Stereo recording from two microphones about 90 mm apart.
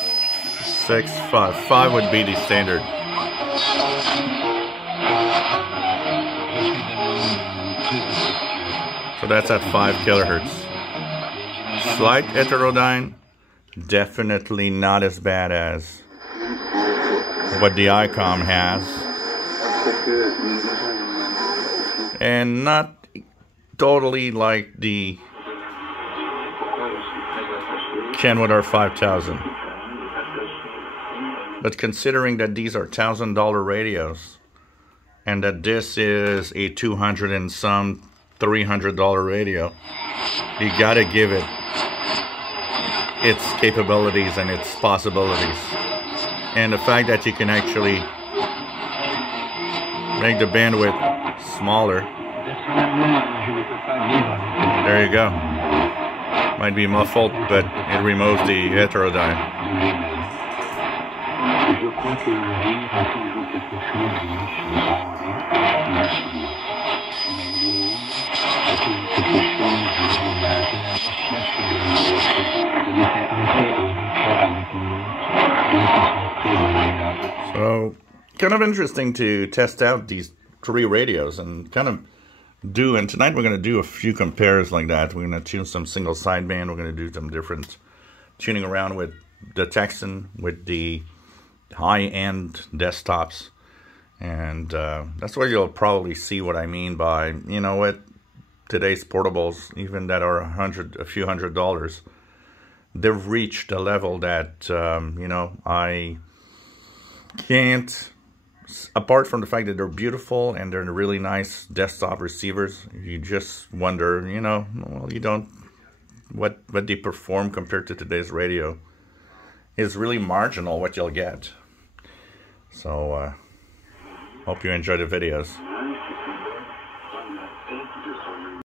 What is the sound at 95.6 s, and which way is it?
Speech, 25° right (ahead or behind).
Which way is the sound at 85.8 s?
60° right (ahead or behind).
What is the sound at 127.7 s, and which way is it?
Radio, centre (ahead or behind).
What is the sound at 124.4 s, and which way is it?
Speech, 25° right (ahead or behind).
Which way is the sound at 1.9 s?
Centre (ahead or behind).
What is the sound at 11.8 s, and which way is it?
Speech, 15° right (ahead or behind).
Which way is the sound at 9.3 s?
10° right (ahead or behind).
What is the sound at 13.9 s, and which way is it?
Speech, 30° right (ahead or behind).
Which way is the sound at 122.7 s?
35° right (ahead or behind).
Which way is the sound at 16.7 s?
40° right (ahead or behind).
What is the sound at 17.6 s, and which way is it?
Speech, 15° right (ahead or behind).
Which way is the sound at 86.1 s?
35° right (ahead or behind).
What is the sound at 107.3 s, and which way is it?
Speech, 30° right (ahead or behind).